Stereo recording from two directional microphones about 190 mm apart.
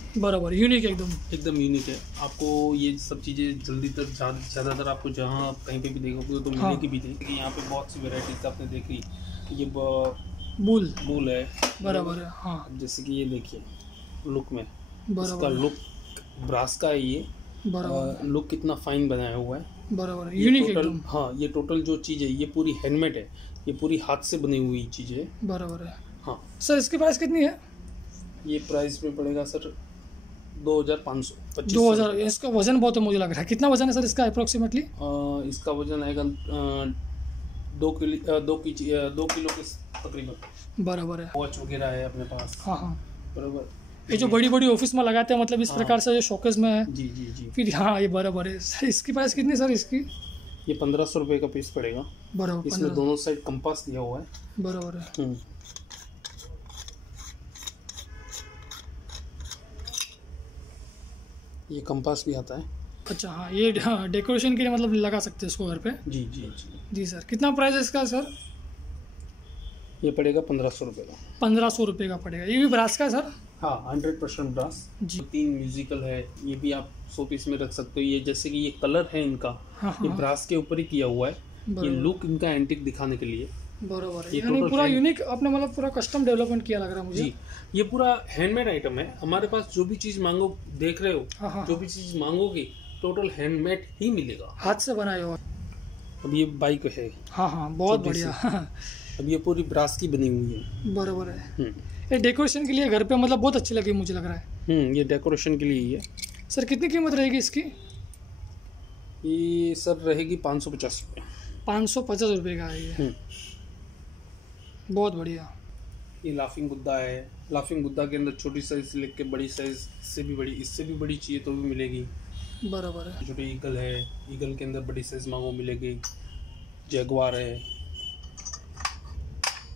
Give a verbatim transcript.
बराबर, यूनिक एकदम एकदम यूनिक है। आपको ये सब चीज़ें जल्दी तक ज़्यादातर आपको जहाँ कहीं पे भी देखोगे तो मिलेगी हाँ। भी देखिए यहाँ पे बहुत सी वेराइटीज आपने देखी। ये बूल बूल है बराबर है हाँ। जैसे कि ये देखिए लुक में इसका लुक ब्रास का है, ये बराबर लुक कितना फाइन बनाया हुआ है बराबर, यूनिक एकदम हाँ। ये टोटल जो चीज़ है ये पूरी हैंडमेड है, ये पूरी हाथ से बनी हुई चीज़ है बराबर है हाँ। सर इसकी प्राइस कितनी है? ये प्राइस में पड़ेगा सर दो हज़ार पाँच सौ पच्चीस दो हज़ार। इसका वजन बहुत है मुझे लग रहा है। कितना वजन है सर इसका अप्रोक्सीमेटली? इसका वजन आएगा दो किलो दो की दो किलो के तकरीबन बराबर है। वॉच वगैरह है अपने पास हाँ हाँ बराबर। ये जो बड़ी बड़ी ऑफिस में लगाते हैं मतलब इस हाँ। प्रकार से जो शोकेस में है जी जी जी फिर हाँ ये बराबर है। सर इसकी प्राइस कितनी सर इसकी? ये पंद्रह सौ रुपये का पीस पड़ेगा बराबर। इसमें दोनों साइड कंपास दिया हुआ है बराबर है। ये कंपास भी आता है अच्छा हाँ। ये हाँ, डेकोरेशन के लिए मतलब लगा सकते हैं इसको घर पे जी जी जी जी सर। कितना प्राइस है इसका सर? ये पड़ेगा पंद्रह सौ रुपये का पंद्रह सौ रुपये का पड़ेगा। ये भी ब्रास का है सर हाँ हंड्रेड परसेंट ब्रास जी। तीन म्यूजिकल है, ये भी आप सौ पीस में रख सकते हो। ये जैसे कि ये कलर है इनका हाँ, ये हाँ। ब्रास के ऊपर ही किया हुआ है, ये लुक इनका एंटिक दिखाने के लिए बराबर है। यानी पूरा यूनिक आपने मतलब पूरा कस्टम डेवलपमेंट किया लग रहा है मुझे जी। ये पूरा हैंडमेड आइटम है। हमारे पास जो भी चीज मांगो देख रहे हो हाँ, हाँ, जो भी चीज मांगोगे टोटल हैंडमेड ही मिलेगा, हाथ से बनाया हुआ। अब ये बाइक है हाँ हाँ बहुत बढ़िया। अब ये पूरी ब्रास की बनी हुई है बराबर है। ये डेकोरेशन के लिए घर पे मतलब बहुत अच्छी लगी मुझे लग रहा है। हम्म ये डेकोरेशन के लिए ही है। सर कितनी कीमत रहेगी इसकी? ये सर रहेगी पाँच सौ पचास रुपये पाँच सौ पचास रुपये का है ये बहुत बढ़िया। ये लाफिंग बुद्धा है। लाफिंग बुद्धा के अंदर छोटी साइज से लेकर बड़ी साइज से भी बड़ी, इससे भी बड़ी चाहिए तो भी मिलेगी बराबर है। छोटी ईगल है, ईगल के अंदर बड़ी साइज मांगो मिलेगी। जैगवार है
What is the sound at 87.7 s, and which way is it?
Speech, 60° left (ahead or behind).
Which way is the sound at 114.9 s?
Centre (ahead or behind).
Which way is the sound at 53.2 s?
20° left (ahead or behind).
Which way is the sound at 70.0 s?
40° left (ahead or behind).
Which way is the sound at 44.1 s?
5° right (ahead or behind).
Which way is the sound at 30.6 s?
20° left (ahead or behind).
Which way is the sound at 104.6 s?
40° left (ahead or behind).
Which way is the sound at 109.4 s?
25° left (ahead or behind).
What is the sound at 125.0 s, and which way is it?
Speech, 50° left (ahead or behind).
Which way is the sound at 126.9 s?
55° left (ahead or behind).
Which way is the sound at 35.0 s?
20° left (ahead or behind).